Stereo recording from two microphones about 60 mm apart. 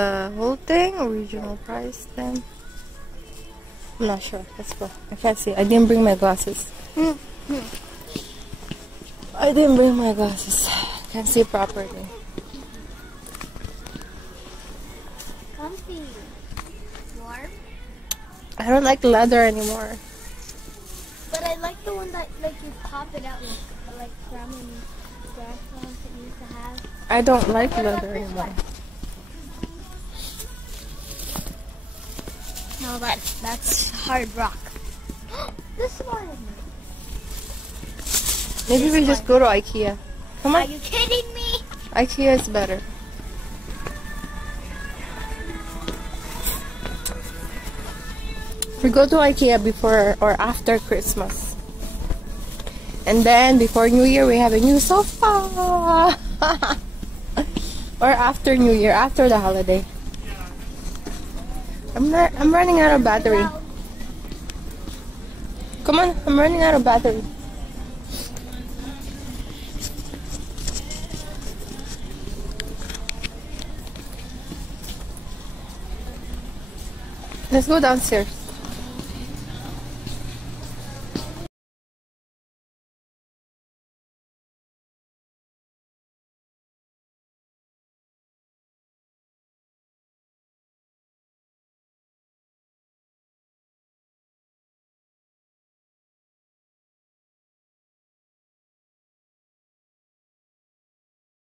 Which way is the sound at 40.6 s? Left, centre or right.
Centre.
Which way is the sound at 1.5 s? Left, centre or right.
Right.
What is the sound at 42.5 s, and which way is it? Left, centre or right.
Speech, right.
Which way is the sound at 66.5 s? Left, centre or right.
Right.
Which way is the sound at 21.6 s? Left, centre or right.
Left.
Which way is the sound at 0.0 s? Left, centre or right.
Right.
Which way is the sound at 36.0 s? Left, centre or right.
Centre.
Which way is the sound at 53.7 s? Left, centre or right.
Centre.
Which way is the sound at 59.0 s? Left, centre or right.
Right.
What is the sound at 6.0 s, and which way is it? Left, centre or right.
Speech, right.